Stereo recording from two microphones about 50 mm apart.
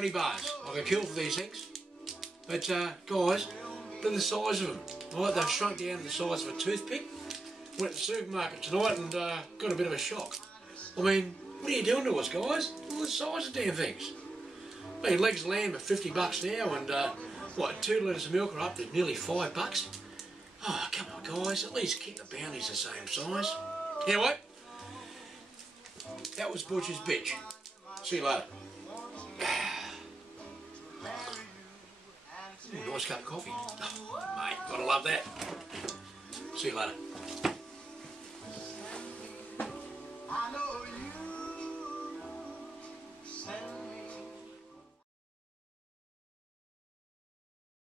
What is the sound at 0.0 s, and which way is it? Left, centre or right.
Speech, centre.